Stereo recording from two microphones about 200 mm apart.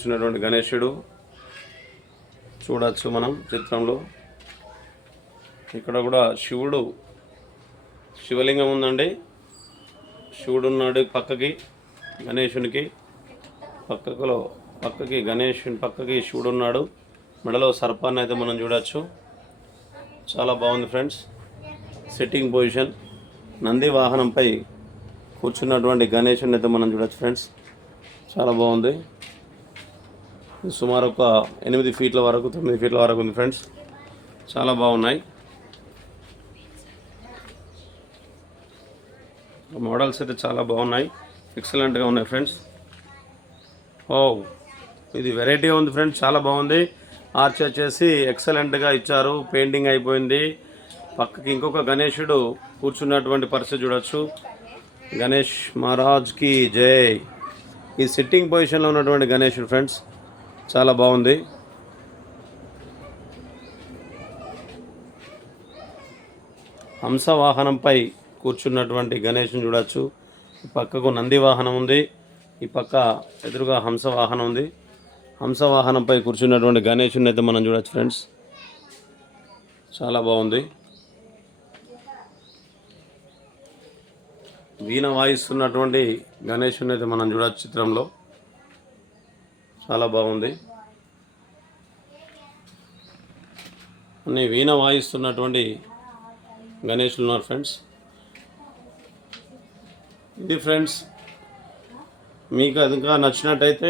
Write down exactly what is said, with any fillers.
చూసినటువంటి గణేశుడు చూడొచ్చు మనం చిత్రంలో. ఇక్కడ కూడా శివుడు శివలింగం ఉందండి. శివుడు ఉన్నాడు పక్కకి, గణేశునికి పక్కలో పక్కకి గణేశుని పక్కకి శివుడు ఉన్నాడు. మెడలో సర్పాన్ని అయితే మనం చూడొచ్చు. చాలా బాగుంది ఫ్రెండ్స్. సిట్టింగ్ పొజిషన్, నంది వాహనంపై కూర్చున్నటువంటి గణేశుని అయితే మనం చూడొచ్చు ఫ్రెండ్స్. చాలా బాగుంది. సుమారు ఒక ఎనిమిది ఫీట్ల వరకు తొమ్మిది ఫీట్ల వరకు ఉంది ఫ్రెండ్స్. చాలా బాగున్నాయి. మోడల్స్ అయితే చాలా బాగున్నాయి, ఎక్సలెంట్గా ఉన్నాయి ఫ్రెండ్స్. ఓ ఇది వెరైటీగా ఉంది ఫ్రెండ్స్, చాలా బాగుంది. ఆర్చ్ వచ్చేసి ఎక్సలెంట్గా ఇచ్చారు, పెయింటింగ్ అయిపోయింది. పక్కకి ఇంకొక గణేశుడు కూర్చున్నటువంటి పరిస్థితి చూడొచ్చు. గణేష్ మహారాజ్కి జై. ఈ సిట్టింగ్ పొజిషన్లో ఉన్నటువంటి గణేశుడు ఫ్రెండ్స్ చాలా బాగుంది. హంస వాహనంపై కూర్చున్నటువంటి గణేశుని చూడొచ్చు. ఈ పక్కకు నంది వాహనం ఉంది, ఈ పక్క ఎదురుగా హంస వాహనం ఉంది. హంస వాహనంపై కూర్చున్నటువంటి గణేశుని అయితే మనం చూడొచ్చు ఫ్రెండ్స్. చాలా బాగుంది. వీణ వాయిస్తున్నటువంటి గణేశుని అయితే మనం చూడొచ్చు చిత్రంలో. చాలా బాగుంది. అన్ని వీణ వాయిస్తున్నటువంటి గణేశులు ఉన్నారు ఫ్రెండ్స్. ఇది ఫ్రెండ్స్, మీకు అది ఇంకా నచ్చినట్టయితే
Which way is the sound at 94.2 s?
20° right (ahead or behind).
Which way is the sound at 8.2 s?
5° left (ahead or behind).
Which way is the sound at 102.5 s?
20° right (ahead or behind).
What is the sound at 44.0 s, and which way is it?
A man's voice, 10° left (ahead or behind).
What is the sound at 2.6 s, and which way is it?
Speech, 15° left (ahead or behind).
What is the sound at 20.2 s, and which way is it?
Speech, 5° right (ahead or behind).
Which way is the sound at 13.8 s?
10° right (ahead or behind).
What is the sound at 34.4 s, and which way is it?
Speech, centre (ahead or behind).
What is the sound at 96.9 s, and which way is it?
A man's voice, 30° right (ahead or behind).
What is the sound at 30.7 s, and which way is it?
Speech, 20° right (ahead or behind).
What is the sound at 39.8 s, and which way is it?
Speech, 5° left (ahead or behind).